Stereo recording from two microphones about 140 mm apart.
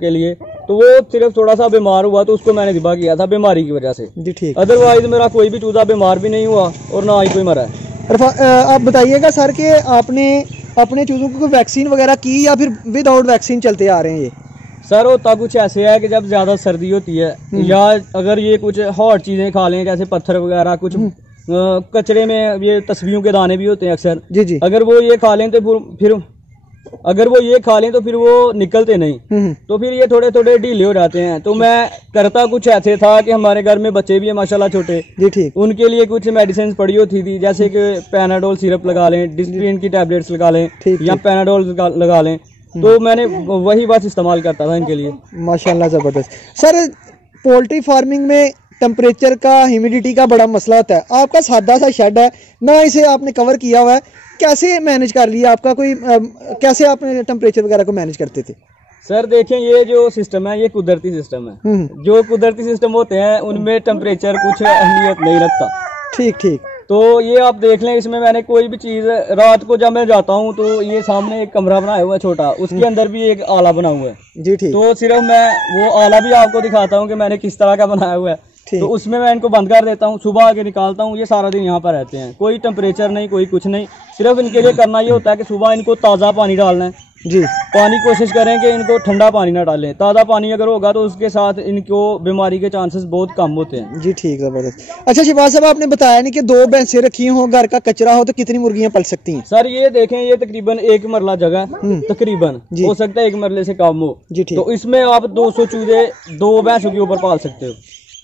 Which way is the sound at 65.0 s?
10° left (ahead or behind).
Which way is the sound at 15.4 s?
60° left (ahead or behind).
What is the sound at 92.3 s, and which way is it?
A man's voice, 10° left (ahead or behind).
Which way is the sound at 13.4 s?
55° left (ahead or behind).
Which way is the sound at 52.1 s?
55° left (ahead or behind).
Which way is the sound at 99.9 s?
55° left (ahead or behind).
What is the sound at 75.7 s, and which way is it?
Speech, 35° left (ahead or behind).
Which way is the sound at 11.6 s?
55° left (ahead or behind).